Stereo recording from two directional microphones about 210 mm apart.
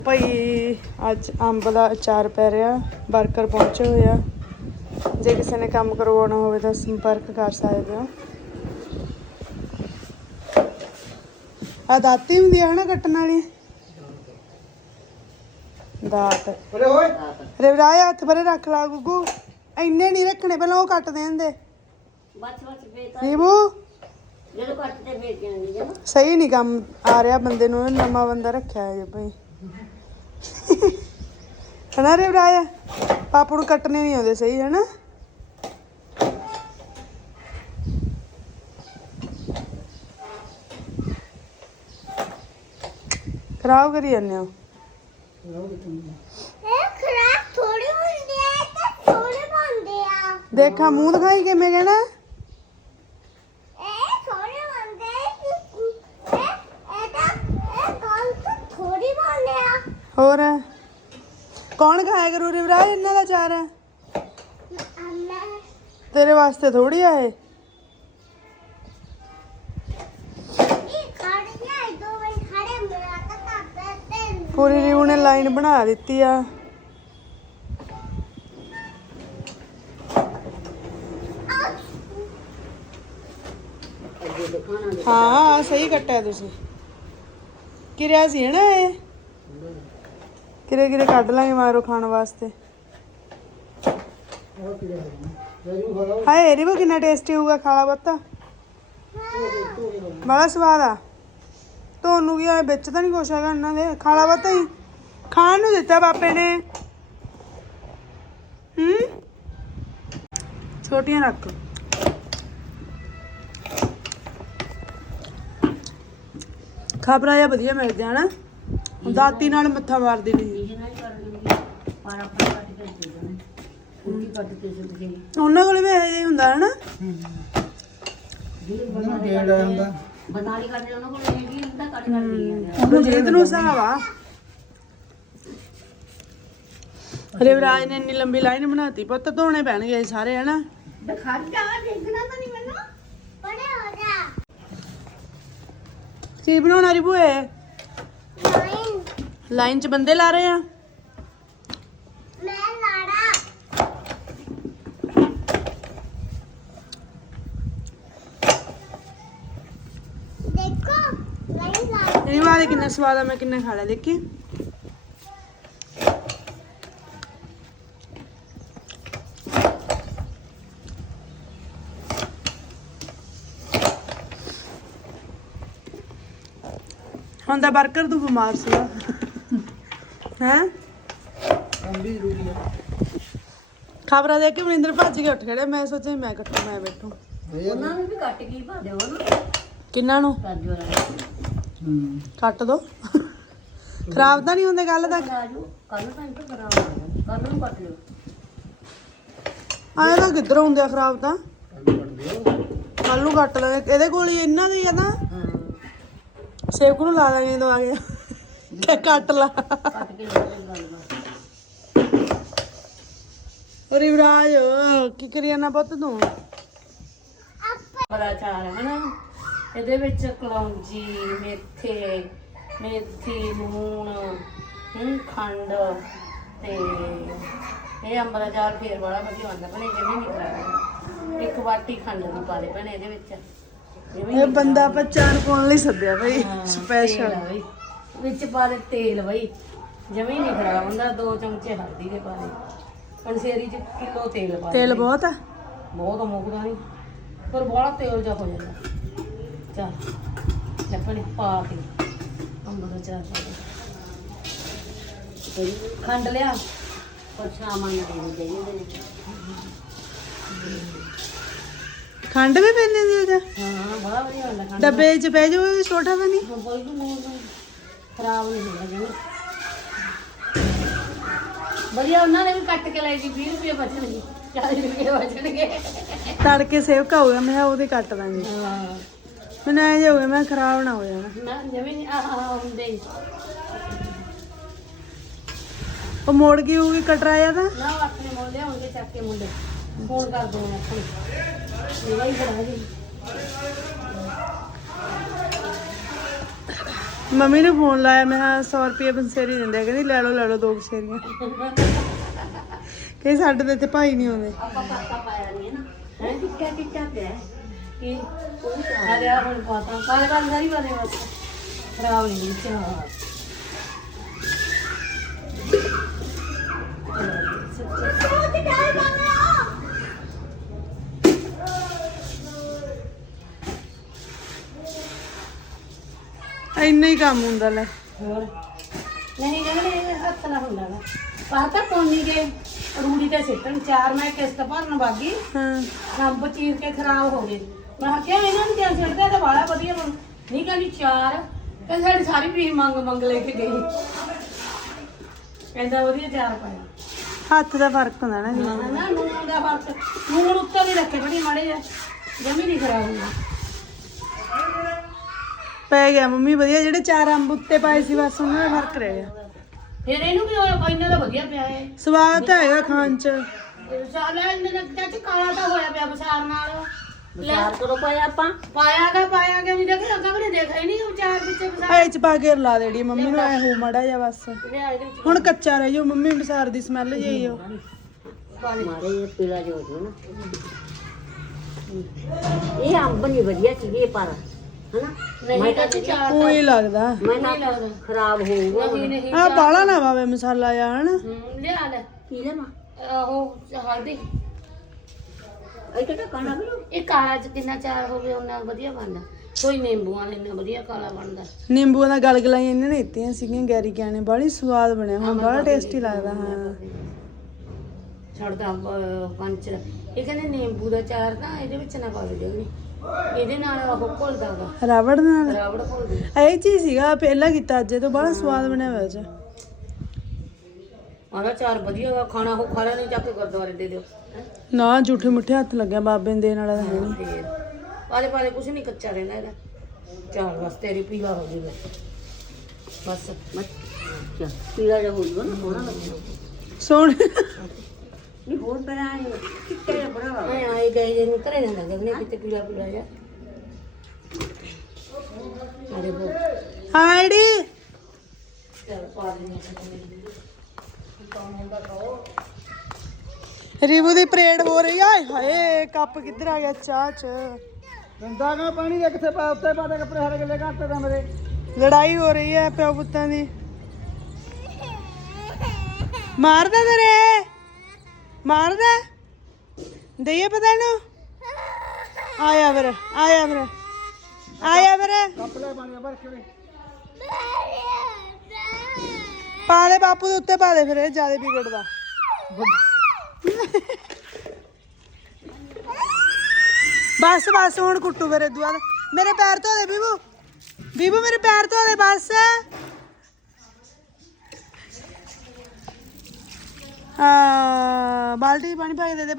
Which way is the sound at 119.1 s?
10° right (ahead or behind).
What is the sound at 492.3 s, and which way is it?
Child singing, centre (ahead or behind).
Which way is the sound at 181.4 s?
Centre (ahead or behind).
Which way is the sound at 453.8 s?
20° right (ahead or behind).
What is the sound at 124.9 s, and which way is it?
Speech, 10° right (ahead or behind).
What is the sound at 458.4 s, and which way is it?
A man's voice, centre (ahead or behind).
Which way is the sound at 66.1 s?
20° right (ahead or behind).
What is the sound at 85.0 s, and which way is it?
A woman's voice, 25° right (ahead or behind).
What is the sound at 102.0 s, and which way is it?
Speech, 10° right (ahead or behind).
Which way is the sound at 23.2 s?
15° right (ahead or behind).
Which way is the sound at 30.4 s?
10° right (ahead or behind).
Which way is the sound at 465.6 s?
30° right (ahead or behind).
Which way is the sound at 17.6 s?
15° right (ahead or behind).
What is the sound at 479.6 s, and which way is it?
Speech, 10° right (ahead or behind).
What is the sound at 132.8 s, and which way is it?
Speech, 10° right (ahead or behind).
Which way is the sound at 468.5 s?
Centre (ahead or behind).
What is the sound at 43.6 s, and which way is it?
A woman's voice, 15° right (ahead or behind).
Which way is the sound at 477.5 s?
35° right (ahead or behind).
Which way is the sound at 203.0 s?
15° right (ahead or behind).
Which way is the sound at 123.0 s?
10° right (ahead or behind).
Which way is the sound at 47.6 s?
50° right (ahead or behind).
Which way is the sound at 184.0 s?
20° right (ahead or behind).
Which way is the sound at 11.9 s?
15° right (ahead or behind).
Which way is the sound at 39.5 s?
15° right (ahead or behind).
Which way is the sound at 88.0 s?
25° right (ahead or behind).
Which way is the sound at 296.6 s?
5° right (ahead or behind).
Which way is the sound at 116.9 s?
10° right (ahead or behind).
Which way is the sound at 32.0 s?
10° right (ahead or behind).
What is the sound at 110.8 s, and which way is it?
Speech, 15° right (ahead or behind).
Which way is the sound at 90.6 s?
10° right (ahead or behind).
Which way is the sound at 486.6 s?
Centre (ahead or behind).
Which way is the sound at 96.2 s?
5° right (ahead or behind).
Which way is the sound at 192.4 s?
20° right (ahead or behind).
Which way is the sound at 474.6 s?
Centre (ahead or behind).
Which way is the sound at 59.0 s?
30° right (ahead or behind).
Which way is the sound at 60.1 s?
15° right (ahead or behind).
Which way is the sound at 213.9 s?
45° right (ahead or behind).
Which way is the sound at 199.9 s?
15° right (ahead or behind).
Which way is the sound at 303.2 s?
5° right (ahead or behind).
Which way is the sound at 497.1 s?
10° right (ahead or behind).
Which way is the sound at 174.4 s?
10° right (ahead or behind).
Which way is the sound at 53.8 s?
35° right (ahead or behind).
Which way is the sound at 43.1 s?
10° right (ahead or behind).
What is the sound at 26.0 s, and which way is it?
A woman's voice, 15° right (ahead or behind).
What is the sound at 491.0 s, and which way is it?
Speech, centre (ahead or behind).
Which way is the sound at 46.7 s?
45° right (ahead or behind).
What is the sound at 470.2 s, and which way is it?
A man's voice, centre (ahead or behind).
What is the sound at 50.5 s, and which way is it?
A child's voice, 15° right (ahead or behind).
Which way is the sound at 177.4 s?
10° right (ahead or behind).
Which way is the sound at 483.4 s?
5° left (ahead or behind).